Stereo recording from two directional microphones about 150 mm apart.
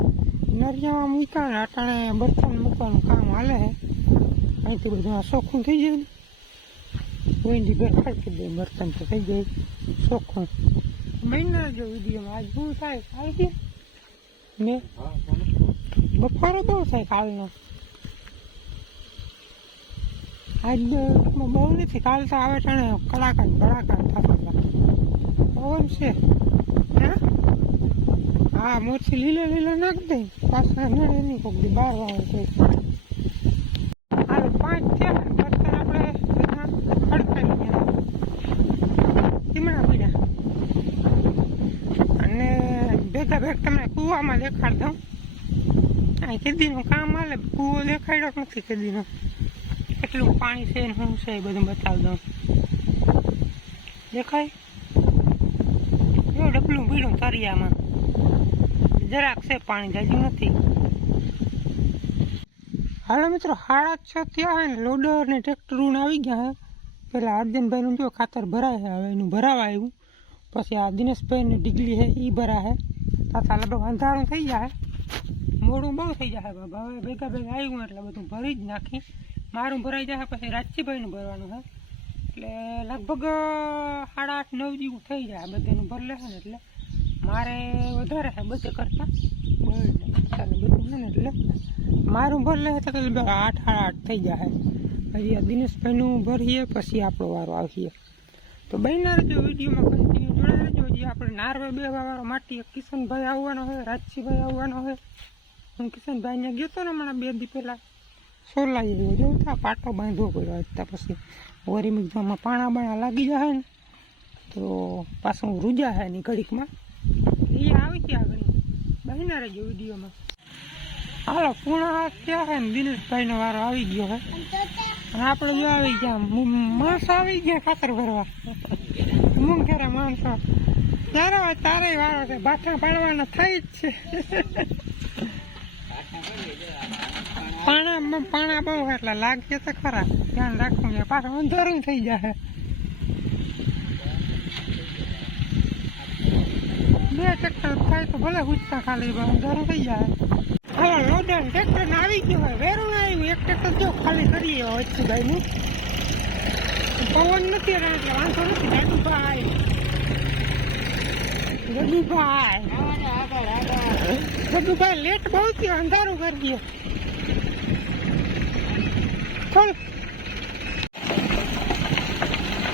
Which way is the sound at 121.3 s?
5° right (ahead or behind).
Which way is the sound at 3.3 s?
55° right (ahead or behind).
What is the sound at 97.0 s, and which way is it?
Speech, 40° right (ahead or behind).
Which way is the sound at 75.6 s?
30° left (ahead or behind).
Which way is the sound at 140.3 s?
Centre (ahead or behind).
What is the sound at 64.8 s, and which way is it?
Speech, 55° right (ahead or behind).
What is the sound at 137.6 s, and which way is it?
Speech, 40° left (ahead or behind).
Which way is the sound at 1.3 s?
10° right (ahead or behind).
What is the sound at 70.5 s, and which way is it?
Speech, 35° right (ahead or behind).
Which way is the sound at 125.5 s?
45° left (ahead or behind).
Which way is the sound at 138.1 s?
25° left (ahead or behind).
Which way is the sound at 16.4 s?
40° right (ahead or behind).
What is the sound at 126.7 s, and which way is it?
Speech, 90° left.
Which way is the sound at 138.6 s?
15° left (ahead or behind).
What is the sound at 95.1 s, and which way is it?
Speech, 90° right.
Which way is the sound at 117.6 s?
15° left (ahead or behind).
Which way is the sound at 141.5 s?
60° left (ahead or behind).